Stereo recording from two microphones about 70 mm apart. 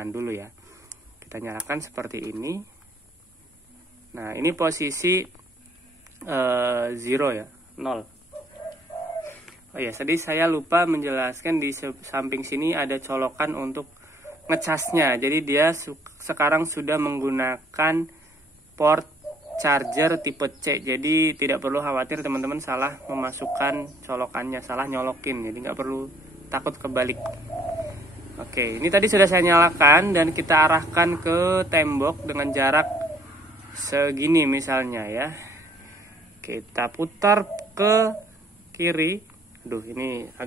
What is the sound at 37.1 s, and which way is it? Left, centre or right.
A man's voice, right.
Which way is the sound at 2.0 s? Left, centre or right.
Right.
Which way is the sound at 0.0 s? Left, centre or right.
Right.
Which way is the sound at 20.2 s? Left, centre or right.
Right.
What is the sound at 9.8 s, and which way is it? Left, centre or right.
Speech, right.